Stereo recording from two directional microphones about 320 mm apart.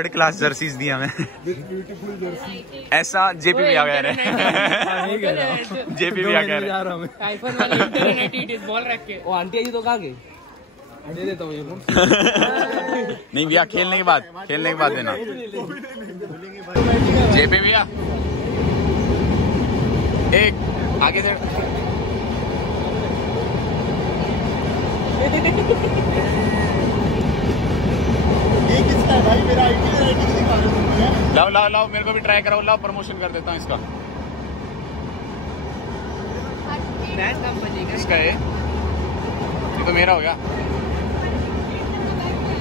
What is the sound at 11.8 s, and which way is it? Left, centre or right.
A man's voice, centre.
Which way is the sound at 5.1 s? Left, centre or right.
Right.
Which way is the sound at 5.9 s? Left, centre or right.
Centre.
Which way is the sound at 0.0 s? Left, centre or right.
Centre.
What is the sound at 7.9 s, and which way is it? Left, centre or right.
Speech, centre.